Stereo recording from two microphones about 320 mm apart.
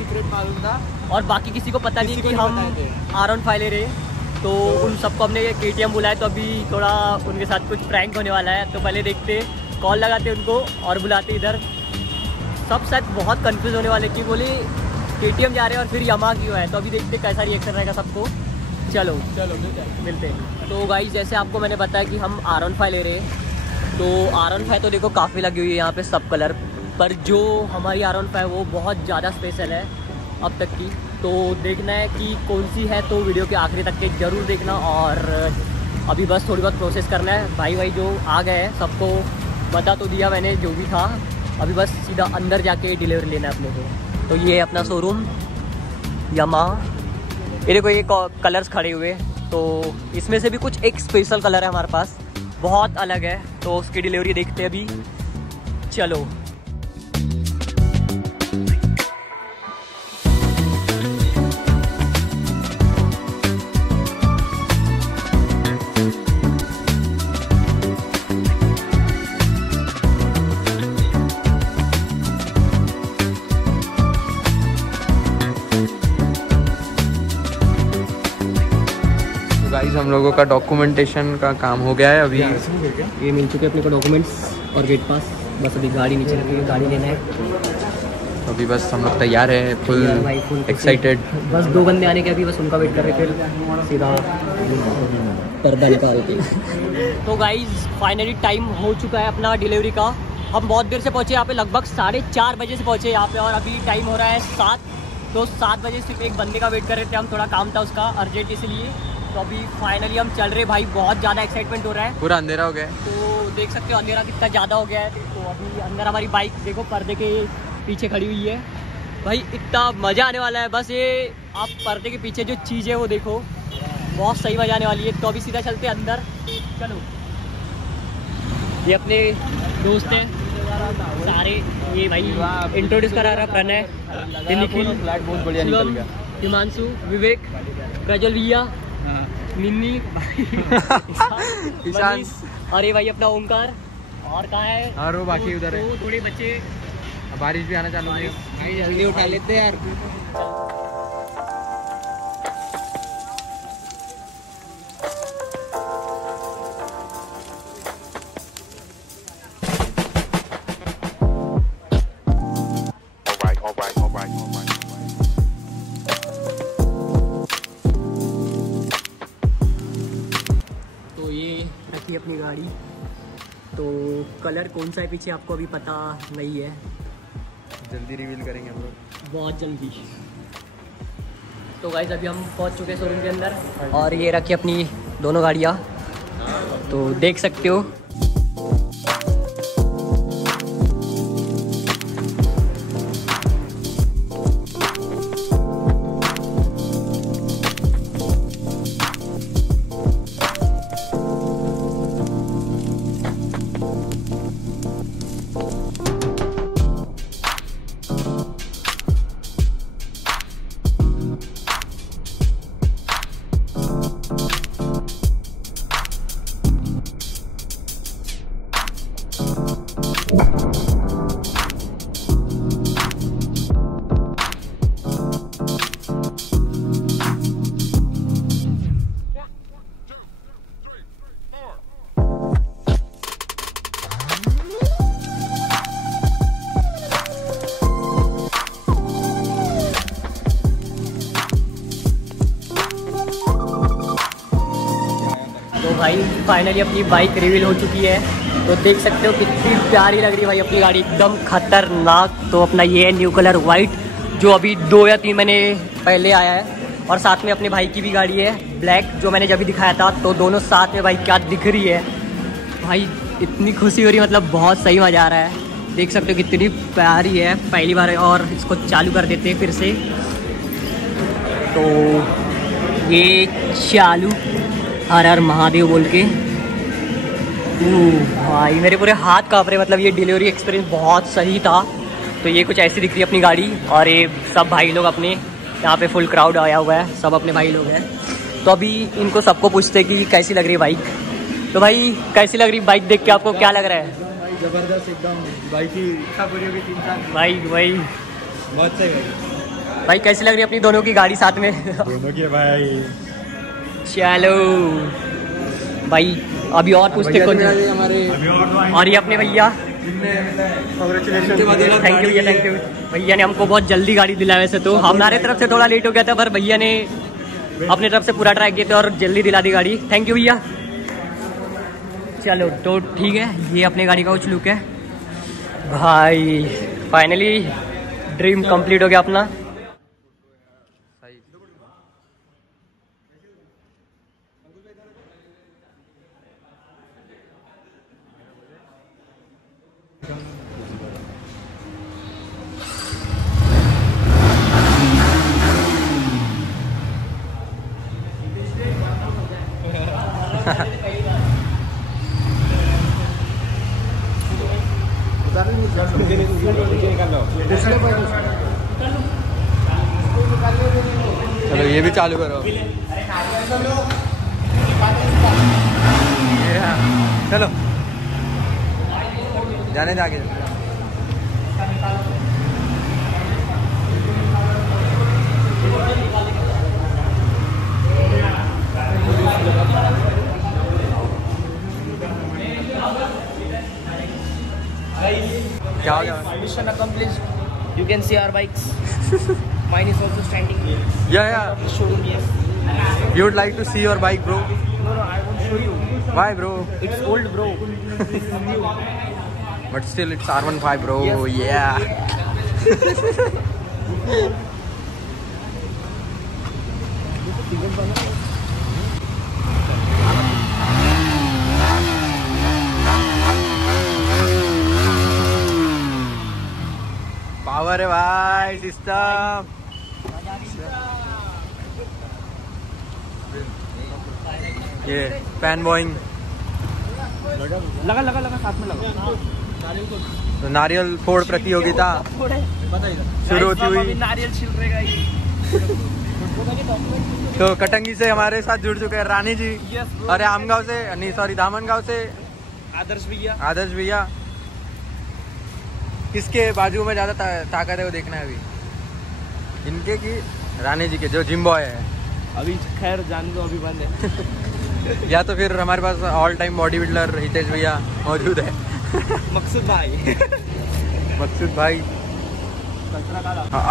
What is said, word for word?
मालूम था और बाकी किसी को पता नहीं कि हम आर वन फाइव ले रहे हैं। तो उन सबको हमने के टी एम बुलाया, तो अभी थोड़ा उनके साथ कुछ प्रैंक होने वाला है। तो पहले देखते, कॉल लगाते उनको और बुलाते इधर। सब शायद बहुत कंफ्यूज होने वाले कि बोले के टी एम जा रहे हैं और फिर यामाहा क्यों है। तो अभी देखते कैसा रिएक्शन रहेगा सबको। चलो चलो मिलते हैं मिलते हैं तो गाइस जैसे आपको मैंने बताया कि हम आर वन फाइव ले रहे हैं। तो आर वन फाइव तो देखो काफ़ी लगी हुई है यहाँ पे सब कलर पर। जो हमारी आर वन फाइव वो बहुत ज़्यादा स्पेशल है अब तक की। तो देखना है कि कौन सी है, तो वीडियो के आखिरी तक के ज़रूर देखना। और अभी बस थोड़ी बहुत प्रोसेस करना है। भाई भाई जो आ गए हैं सबको बता तो दिया मैंने जो भी था। अभी बस सीधा अंदर जाके डिलीवरी लेना है अपने को। तो ये है अपना शोरूम यामाहा। ये देखो ये कलर्स खड़े हुए, तो इसमें से भी कुछ एक स्पेशल कलर है हमारे पास, बहुत अलग है। तो उसकी डिलीवरी देखते हैं अभी। चलो गाइस हम लोगों का डॉक्यूमेंटेशन का काम हो गया है। अभी ये मिल चुके अपने को डॉक्यूमेंट्स और गेट पास। बस अभी गाड़ी नीचे रखी है, गाड़ी लेना है। अभी बस हम लोग तैयार है, फुल एक्साइटेड। बस दो बंदे आने के, अभी बस उनका वेट कर रहे, फिर सीधा पर्दा निकाल के। तो गाइस फाइनली टाइम हो चुका है अपना डिलीवरी का। हम बहुत देर से पहुँचे यहाँ पे, लगभग साढ़े चार बजे से पहुँचे यहाँ पे और अभी टाइम हो रहा है सात। तो सात बजे सिर्फ एक बंदे का वेट कर रहे थे हम, थोड़ा काम था उसका अर्जेंट इसलिए। तो अभी फाइनली हम चल रहे भाई, बहुत ज़्यादा एक्साइटमेंट हो रहा है। पूरा अंधेरा हो गया है, तो देख सकते हो अंधेरा कितना ज़्यादा हो गया है। तो अभी अंदर हमारी बाइक देखो पर्दे के पीछे खड़ी हुई है। भाई इतना मज़ा आने वाला है। बस ये आप पर्दे के पीछे जो चीज़ है वो देखो, बहुत सही मज़ा आने वाली है। तो अभी सीधा चलते हैं अंदर। चलो ये अपने दोस्त हैं सारे, ये भाई इंट्रोड्यूस करा रहा प्रणय, निखिल, बहुत बढ़िया निकल गया, हिमांशु, विवेक, प्रज्वल भैया, मिन्नी, ईशान, अरे भाई अपना ओंकार। और कहाँ है? और वो बाकी उधर है। थोड़े बच्चे, बारिश भी आना चालू है भाई, जल्दी उठा लेते हैं यार। अपनी गाड़ी, तो कलर कौन सा है पीछे आपको अभी पता नहीं है, जल्दी रिवील करेंगे हम लोग, बहुत जल्दी। तो गाइस अभी हम पहुंच चुके हैं शोरूम के अंदर और ये रखी अपनी दोनों गाड़ियाँ, तो देख सकते हो। तो भाई फाइनली अपनी बाइक रिवील हो चुकी है, तो देख सकते हो कितनी प्यारी लग रही है भाई अपनी गाड़ी, एकदम खतरनाक। तो अपना ये है न्यू कलर वाइट, जो अभी दो या तीन महीने पहले आया है। और साथ में अपने भाई की भी गाड़ी है ब्लैक, जो मैंने जब भी दिखाया था। तो दोनों साथ में भाई क्या दिख रही है भाई, इतनी खुशी हो रही है, मतलब बहुत सही मज़ा आ रहा है। देख सकते हो कितनी प्यारी है पहली बार। और इसको चालू कर देते हैं फिर से, तो ये चालू, हर हर महादेव बोल के। भाई मेरे पूरे हाथ काँप रहे, मतलब ये डिलीवरी एक्सपीरियंस बहुत सही था। तो ये कुछ ऐसी दिख रही है अपनी गाड़ी। और ये सब भाई लोग अपने यहाँ पे फुल क्राउड आया हुआ है, सब अपने भाई लोग हैं। तो अभी इनको सबको पूछते हैं कि कैसी लग रही है बाइक। तो भाई कैसी लग रही बाइक देख के, आपको क्या लग रहा है? भाई जबरदस्त एकदम, बाइक की इच्छा पूरी होगी तीन साल। भाई भाई बहुत सही भाई। भाई कैसी लग रही है अपनी दोनों की गाड़ी साथ में? दोनों की भाई। चलो भाई अभी और पूछते कौन हमारे, और ये अपने भैया, थैंक यू भैया, थैंक यू। भैया ने हमको बहुत जल्दी गाड़ी दिलाया, वैसे तो हमारे तरफ से थोड़ा लेट हो गया था, पर भैया ने अपने तरफ से पूरा ट्राई किया था और जल्दी दिला दी गाड़ी। थैंक यू भैया। चलो तो ठीक है, ये अपने गाड़ी का कुछ लुक है भाई। फाइनली ड्रीम कंप्लीट हो गया अपना। चलो ये भी चालू करो। चलो जाने जाके क्या हो गया? Mission accomplished. You can see our bikes. Mine is also standing. Yeah, yeah. Showroom, yes. You would like to see your bike, bro? No, no, I won't show you. Why, bro? It's old, bro. This is new. But still, it's R fifteen, bro. Yes. Yeah. Power है भाई, system. ये pan Boeing लगा लगा लगा साथ में लगा। तो नारियल फोड़ प्रतियोगिता शुरू होती हुई, नारियल छिल रहेगा। तो कटंगी से हमारे साथ जुड़ चुके हैं रानी जी, अरे आमगांव से, नहीं सॉरी दामनगांव से आदर्श भैया। आदर्श भैया किसके बाजू में ज्यादा ताकत है वो देखना है अभी, इनके की रानी जी के, जो जिम बॉय है। अभी खैर जान दो, अभी बंद है। या तो फिर हमारे पास all time body builder Hitesh भैया मौजूद है। मकसूद भाई। मकसूद भाई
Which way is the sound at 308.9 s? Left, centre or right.
Centre.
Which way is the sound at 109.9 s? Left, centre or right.
Centre.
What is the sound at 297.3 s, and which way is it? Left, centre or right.
A man's voice, centre.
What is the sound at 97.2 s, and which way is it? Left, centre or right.
Speech, centre.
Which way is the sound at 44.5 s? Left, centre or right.
Centre.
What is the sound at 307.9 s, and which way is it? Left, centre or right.
A man's voice, centre.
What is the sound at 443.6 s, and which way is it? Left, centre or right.
Speech, centre.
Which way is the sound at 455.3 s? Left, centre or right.
Centre.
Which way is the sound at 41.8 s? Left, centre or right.
Centre.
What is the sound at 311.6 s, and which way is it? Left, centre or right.
Speech, centre.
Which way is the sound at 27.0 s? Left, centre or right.
Centre.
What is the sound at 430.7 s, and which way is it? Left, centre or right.
Speech, centre.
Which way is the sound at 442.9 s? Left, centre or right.
Left.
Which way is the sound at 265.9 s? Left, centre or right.
Centre.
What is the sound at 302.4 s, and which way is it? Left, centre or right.
Speech, centre.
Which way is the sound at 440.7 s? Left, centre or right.
Centre.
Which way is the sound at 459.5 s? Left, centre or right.
Left.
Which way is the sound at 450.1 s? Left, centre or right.
Centre.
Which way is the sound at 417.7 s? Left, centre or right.
Centre.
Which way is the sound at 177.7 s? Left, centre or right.
Centre.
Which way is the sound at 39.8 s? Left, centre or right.
Centre.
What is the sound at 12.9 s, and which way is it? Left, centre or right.
Speech, centre.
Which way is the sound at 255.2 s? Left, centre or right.
Centre.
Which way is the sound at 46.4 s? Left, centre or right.
Centre.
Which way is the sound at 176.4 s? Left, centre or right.
Centre.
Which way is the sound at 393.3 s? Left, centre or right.
Centre.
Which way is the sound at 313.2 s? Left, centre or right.
Centre.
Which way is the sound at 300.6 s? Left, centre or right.
Centre.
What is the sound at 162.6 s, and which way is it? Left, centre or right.
Music, centre.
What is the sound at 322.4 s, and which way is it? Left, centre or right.
A man's voice, centre.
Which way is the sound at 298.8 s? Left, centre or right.
Right.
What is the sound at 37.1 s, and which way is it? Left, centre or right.
Speech, centre.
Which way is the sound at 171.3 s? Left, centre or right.
Centre.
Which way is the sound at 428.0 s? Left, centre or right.
Centre.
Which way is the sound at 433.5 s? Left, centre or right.
Centre.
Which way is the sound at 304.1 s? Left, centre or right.
Centre.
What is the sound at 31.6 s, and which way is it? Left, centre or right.
Speech, centre.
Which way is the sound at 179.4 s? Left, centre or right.
Centre.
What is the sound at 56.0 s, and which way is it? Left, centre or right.
Speech, centre.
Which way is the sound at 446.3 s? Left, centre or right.
Centre.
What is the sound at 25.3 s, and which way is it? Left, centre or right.
Speech, centre.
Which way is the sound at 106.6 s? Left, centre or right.
Centre.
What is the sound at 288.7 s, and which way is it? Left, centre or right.
A man's voice, centre.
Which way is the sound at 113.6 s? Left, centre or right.
Left.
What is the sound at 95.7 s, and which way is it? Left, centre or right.
A man's voice, centre.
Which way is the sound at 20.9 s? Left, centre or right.
Centre.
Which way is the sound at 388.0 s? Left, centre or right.
Left.